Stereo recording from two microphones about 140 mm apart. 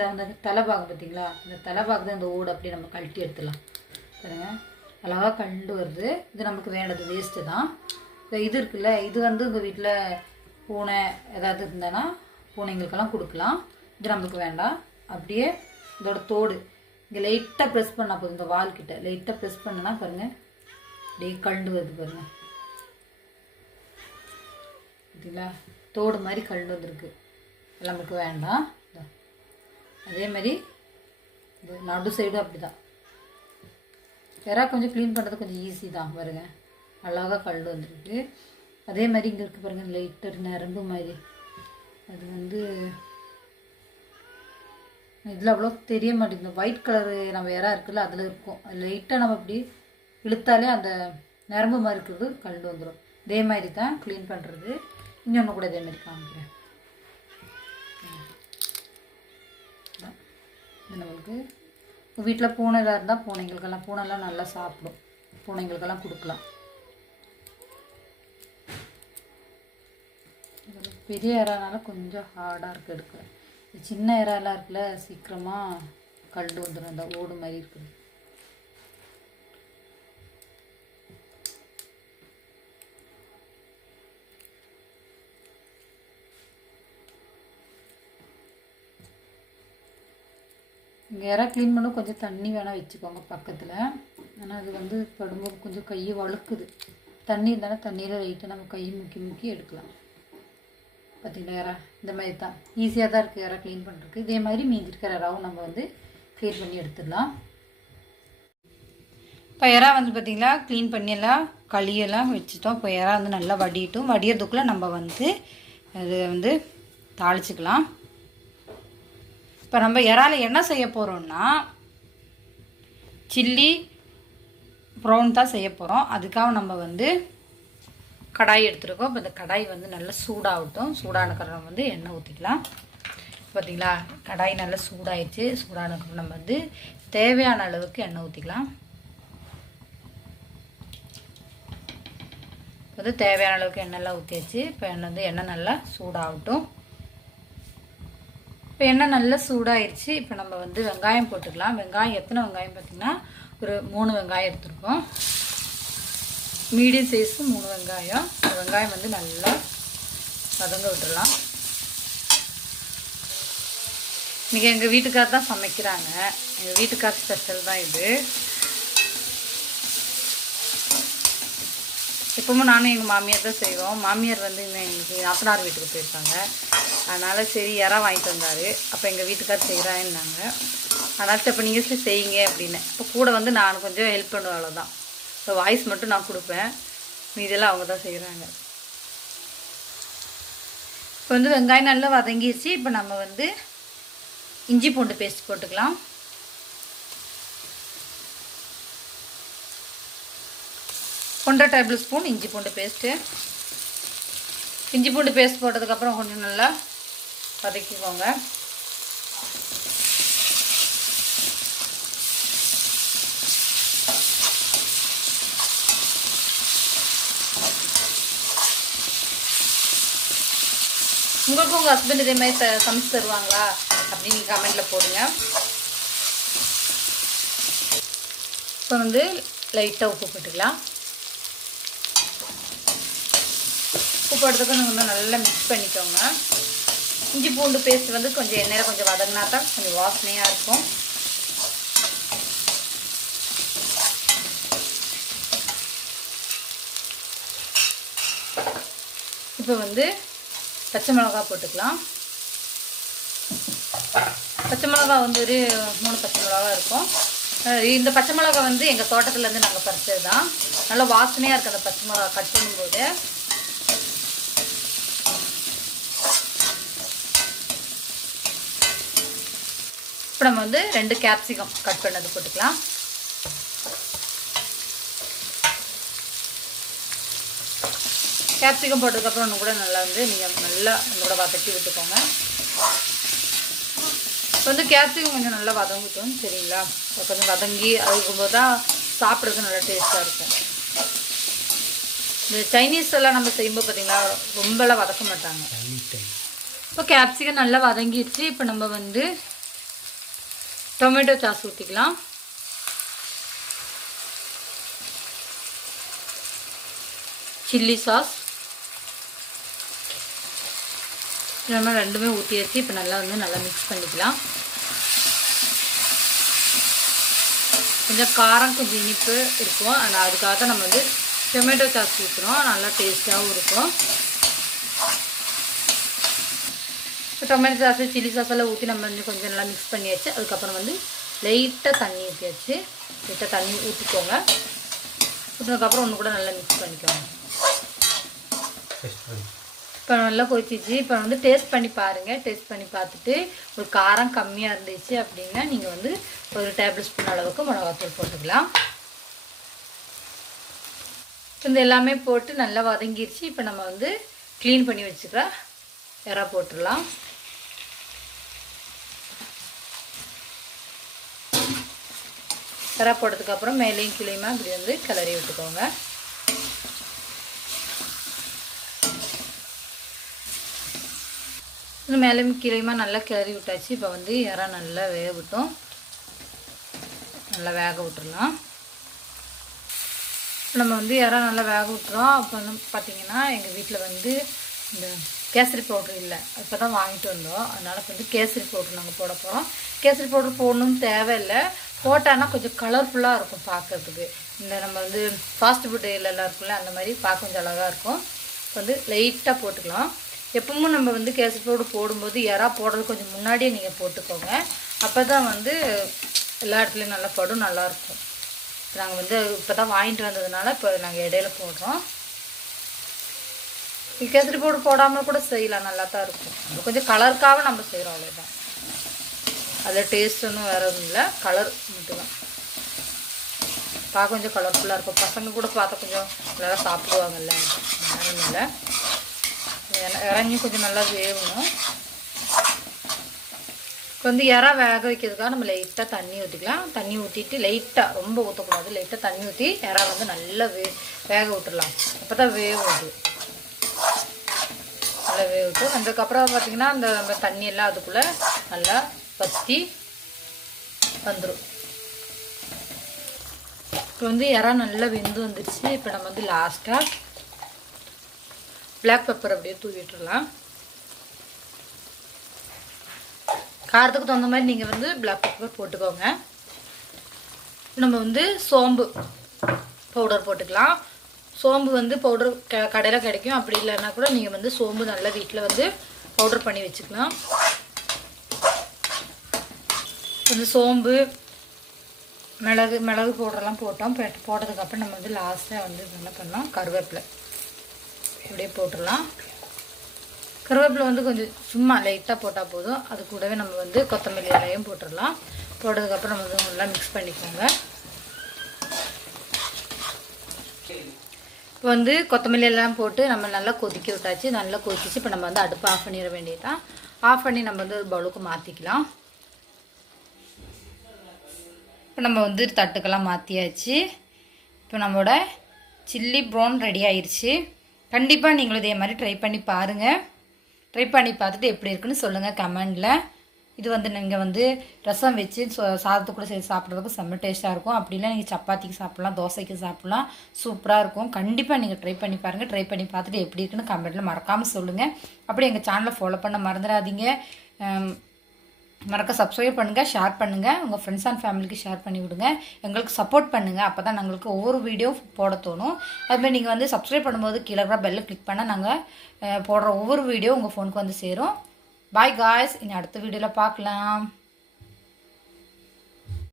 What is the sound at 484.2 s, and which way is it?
Stir, 5° right (ahead or behind).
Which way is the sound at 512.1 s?
Centre (ahead or behind).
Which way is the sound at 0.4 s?
40° left (ahead or behind).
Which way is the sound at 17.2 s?
45° left (ahead or behind).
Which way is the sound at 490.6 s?
Centre (ahead or behind).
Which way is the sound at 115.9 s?
Centre (ahead or behind).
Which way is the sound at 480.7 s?
5° right (ahead or behind).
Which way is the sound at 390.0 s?
5° right (ahead or behind).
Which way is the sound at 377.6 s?
5° right (ahead or behind).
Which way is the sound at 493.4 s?
5° right (ahead or behind).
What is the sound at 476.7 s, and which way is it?
Speech, centre (ahead or behind).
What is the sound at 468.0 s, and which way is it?
Speech, centre (ahead or behind).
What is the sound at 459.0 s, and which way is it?
Speech, centre (ahead or behind).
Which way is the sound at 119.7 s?
5° left (ahead or behind).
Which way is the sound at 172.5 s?
10° left (ahead or behind).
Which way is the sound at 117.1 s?
Centre (ahead or behind).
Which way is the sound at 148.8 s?
15° left (ahead or behind).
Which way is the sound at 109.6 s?
Centre (ahead or behind).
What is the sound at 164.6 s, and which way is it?
Stir, 5° left (ahead or behind).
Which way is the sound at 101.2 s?
35° left (ahead or behind).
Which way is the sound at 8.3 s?
35° left (ahead or behind).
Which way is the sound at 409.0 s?
Centre (ahead or behind).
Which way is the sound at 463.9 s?
Centre (ahead or behind).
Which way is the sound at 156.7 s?
10° left (ahead or behind).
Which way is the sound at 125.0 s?
Centre (ahead or behind).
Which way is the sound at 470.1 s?
Centre (ahead or behind).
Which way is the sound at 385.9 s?
5° right (ahead or behind).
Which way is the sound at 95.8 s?
30° left (ahead or behind).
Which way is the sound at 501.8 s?
Centre (ahead or behind).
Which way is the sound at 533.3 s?
Centre (ahead or behind).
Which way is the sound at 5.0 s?
35° left (ahead or behind).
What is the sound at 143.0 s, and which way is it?
A woman's voice, 5° left (ahead or behind).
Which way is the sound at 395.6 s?
Centre (ahead or behind).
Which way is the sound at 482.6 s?
5° right (ahead or behind).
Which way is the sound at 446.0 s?
5° right (ahead or behind).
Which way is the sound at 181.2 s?
10° left (ahead or behind).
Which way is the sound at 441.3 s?
5° right (ahead or behind).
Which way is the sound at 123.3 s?
Centre (ahead or behind).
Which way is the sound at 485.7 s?
5° right (ahead or behind).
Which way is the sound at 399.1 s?
Centre (ahead or behind).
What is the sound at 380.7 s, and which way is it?
Speech, 10° right (ahead or behind).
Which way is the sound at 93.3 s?
30° left (ahead or behind).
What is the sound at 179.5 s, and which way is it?
Stir, 10° left (ahead or behind).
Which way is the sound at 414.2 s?
Centre (ahead or behind).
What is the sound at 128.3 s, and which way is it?
A woman's voice, 10° left (ahead or behind).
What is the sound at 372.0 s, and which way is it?
Speech, 5° right (ahead or behind).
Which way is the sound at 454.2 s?
Centre (ahead or behind).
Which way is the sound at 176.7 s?
15° left (ahead or behind).